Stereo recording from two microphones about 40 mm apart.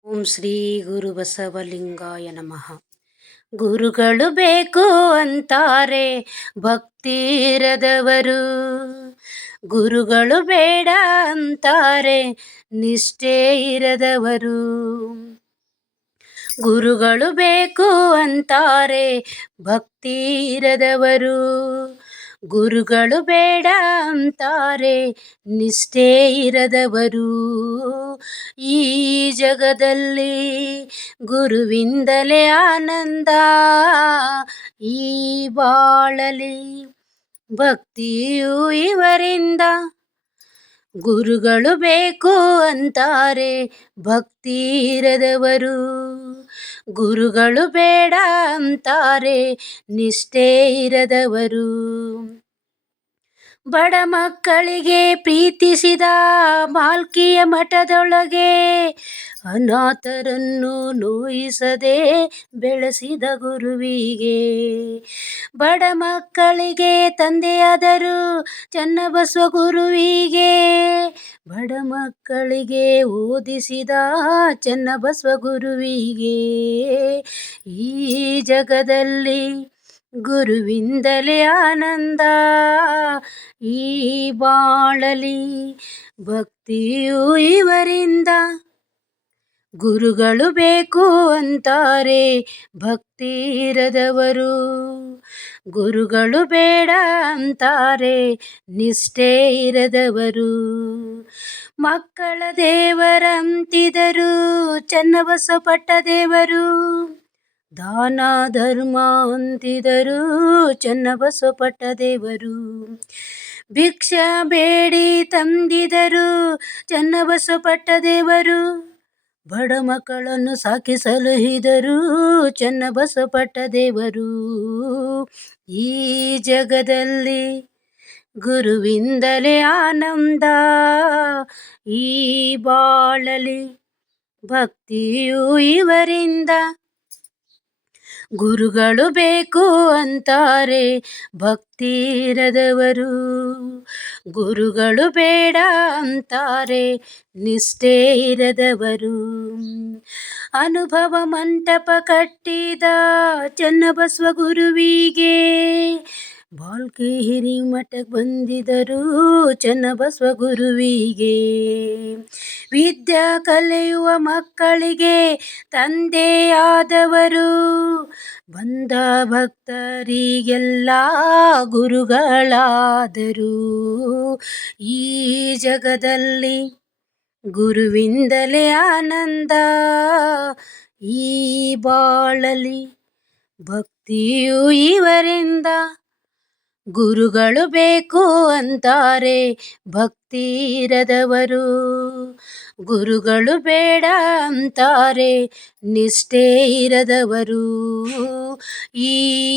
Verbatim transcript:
ಓಂ ಶ್ರೀ ಗುರು ಬಸವಲಿಂಗಾಯ ನಮಃ. ಗುರುಗಳು ಬೇಕು ಅಂತಾರೆ ಭಕ್ತಿ ಇರದವರು, ಗುರುಗಳು ಬೇಡ ಅಂತಾರೆ ನಿಷ್ಠೆ ಇರದವರು. ಗುರುಗಳು ಬೇಕು ಅಂತಾರೆ ಭಕ್ತಿ ಇರದವರು, ಗುರುಗಳು ಬೇಡ ಅಂತಾರೆ ನಿಷ್ಠೆ ಇರದವರು. ಈ ಜಗದಲ್ಲಿ ಗುರುವಿಂದಲೇ ಆನಂದ, ಈ ಬಾಳಲಿ ಭಕ್ತಿಯು ಇವರಿಂದ. ಗುರುಗಳು ಬೇಕು ಅಂತಾರೆ ಭಕ್ತಿ ಇರದವರು, ಗುರುಗಳು ಬೇಡ ಅಂತಾರೆ ನಿಷ್ಠೆ ಇರದವರು. ಬಡ ಮಕ್ಕಳಿಗೆ ಪ್ರೀತಿಸಿದ ಮಾಲ್ಕಿಯ ಮಠದೊಳಗೆ ಅನಾಥರನ್ನು ನೋಯಿಸದೆ ಬೆಳೆಸಿದ ಗುರುವಿಗೆ. ಬಡ ಮಕ್ಕಳಿಗೆ ತಂದೆಯಾದರು ಚನ್ನಬಸವ ಗುರುವಿಗೆ, ಬಡ ಮಕ್ಕಳಿಗೆ ಓದಿಸಿದ ಚನ್ನಬಸವ ಗುರುವಿಗೆ. ಈ ಜಗದಲ್ಲಿ ಗುರುವಿಂದಲೇ ಆನಂದ, ಈ ಬಾಳಲಿ ಭಕ್ತಿಯು ಇವರಿಂದ. ಗುರುಗಳು ಬೇಕು ಅಂತಾರೆ ಭಕ್ತಿ ಇರದವರು, ಗುರುಗಳು ಬೇಡ ಅಂತಾರೆ ನಿಷ್ಠೆ ಇರದವರು. ಮಕ್ಕಳ ದೇವರಂತಿದರು ಚನ್ನಬಸವ ಪಟ್ಟದೇವರು, ದಾನ ಧರ್ಮ ಅಂತಿದರು ಚನ್ನಬಸವ ಪಟ್ಟದೇವರು. ಭಿಕ್ಷಾ ಬೇಡಿ ತಂದಿದರು ಚನ್ನಬಸವ ಪಟ್ಟದೇವರು, ಬಡ ಮಕ್ಕಳನ್ನು ಸಾಕಿ ಸಲಹಿದರು ಚನ್ನಬಸವ ಪಟ್ಟದೇವರು. ಈ ಜಗದಲ್ಲಿ ಗುರುವಿಂದಲೇ ಆನಂದ, ಈ ಬಾಳಲಿ ಭಕ್ತಿಯು ಇವರಿಂದ. ಗುರುಗಳು ಬೇಕು ಅಂತಾರೆ ಭಕ್ತಿ ಇರದವರು, ಗುರುಗಳು ಬೇಡ ಅಂತಾರೆ ನಿಷ್ಠೆ ಇರದವರು. ಅನುಭವ ಮಂಟಪ ಕಟ್ಟಿದ ಚನ್ನಬಸವ ಗುರುವಿಗೆ, ಬಾಲ್ಕಿ ಹಿರಿಮಠಕ್ಕೆ ಬಂದಿದರು ಚನ್ನಬಸವ ಗುರುವಿಗೆ. ವಿದ್ಯಾ ಕಲಿಯುವ ಮಕ್ಕಳಿಗೆ ತಂದೆಯಾದವರು, ಬಂದ ಭಕ್ತರಿಗೆಲ್ಲ ಗುರುಗಳಾದರು. ಈ ಜಗದಲ್ಲಿ ಗುರುವಿಂದಲೇ ಆನಂದ, ಈ ಬಾಳಲಿ ಭಕ್ತಿಯು ಇವರಿಂದ. ಗುರುಗಳು ಬೇಕು ಅಂತಾರೆ ಭಕ್ತಿ ಇರದವರು, ಗುರುಗಳು ಬೇಡ ಅಂತಾರೆ ನಿಷ್ಠೆ ಇರದವರು. ಈ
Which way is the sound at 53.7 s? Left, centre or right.
Left.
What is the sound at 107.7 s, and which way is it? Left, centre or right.
Music, left.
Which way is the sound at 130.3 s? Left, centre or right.
Left.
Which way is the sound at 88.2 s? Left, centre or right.
Left.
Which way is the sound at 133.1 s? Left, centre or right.
Left.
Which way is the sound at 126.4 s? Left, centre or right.
Left.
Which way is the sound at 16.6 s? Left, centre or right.
Left.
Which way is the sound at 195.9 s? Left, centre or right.
Left.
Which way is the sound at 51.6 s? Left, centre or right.
Left.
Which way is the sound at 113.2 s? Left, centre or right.
Left.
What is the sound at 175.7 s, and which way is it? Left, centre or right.
Music, left.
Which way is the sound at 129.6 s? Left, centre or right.
Left.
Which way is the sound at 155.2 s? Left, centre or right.
Left.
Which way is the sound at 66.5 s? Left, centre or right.
Left.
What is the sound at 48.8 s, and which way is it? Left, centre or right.
Music, centre.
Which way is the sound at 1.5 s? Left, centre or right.
Centre.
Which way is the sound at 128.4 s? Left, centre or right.
Left.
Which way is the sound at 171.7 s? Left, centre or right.
Left.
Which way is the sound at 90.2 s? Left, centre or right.
Left.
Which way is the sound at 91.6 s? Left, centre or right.
Left.